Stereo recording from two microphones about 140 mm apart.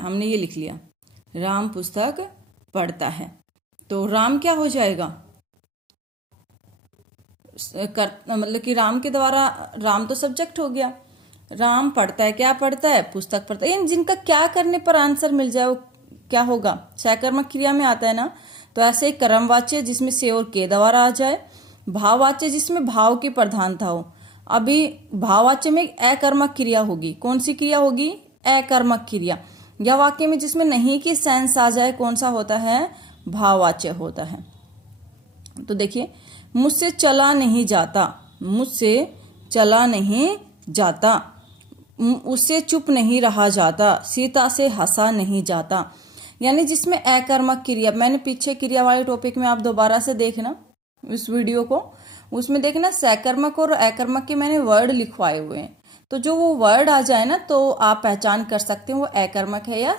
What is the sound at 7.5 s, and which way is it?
A woman's voice, 40° right (ahead or behind).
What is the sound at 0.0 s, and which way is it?
A woman's voice, 40° right (ahead or behind).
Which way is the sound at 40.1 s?
35° right (ahead or behind).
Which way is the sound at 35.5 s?
30° right (ahead or behind).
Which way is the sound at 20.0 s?
35° right (ahead or behind).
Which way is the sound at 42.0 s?
25° right (ahead or behind).